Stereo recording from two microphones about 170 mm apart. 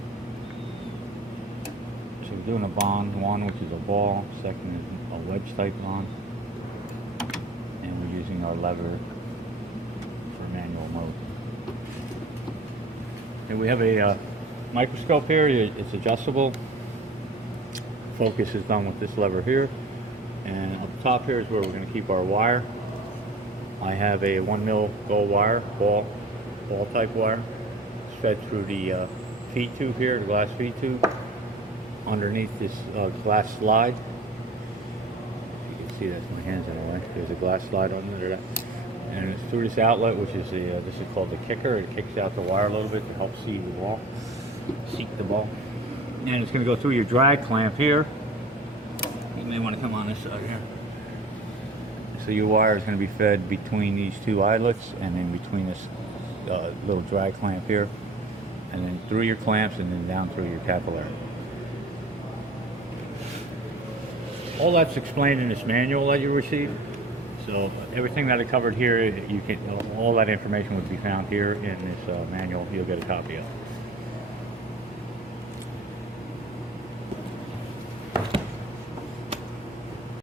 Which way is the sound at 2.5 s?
55° right (ahead or behind).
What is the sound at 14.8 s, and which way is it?
Speech, 45° right (ahead or behind).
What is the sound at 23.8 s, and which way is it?
Speech, 45° right (ahead or behind).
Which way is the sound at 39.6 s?
50° right (ahead or behind).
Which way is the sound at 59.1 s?
50° right (ahead or behind).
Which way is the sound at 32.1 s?
55° right (ahead or behind).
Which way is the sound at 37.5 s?
55° right (ahead or behind).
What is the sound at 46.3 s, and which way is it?
Speech, 40° right (ahead or behind).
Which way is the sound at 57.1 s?
50° right (ahead or behind).